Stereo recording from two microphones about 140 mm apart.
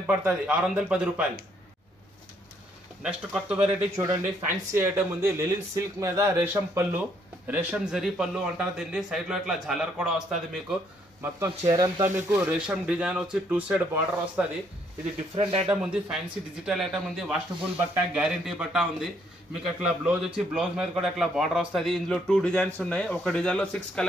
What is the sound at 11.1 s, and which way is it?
Speech, 20° right (ahead or behind).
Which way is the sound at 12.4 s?
5° right (ahead or behind).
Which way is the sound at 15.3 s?
40° right (ahead or behind).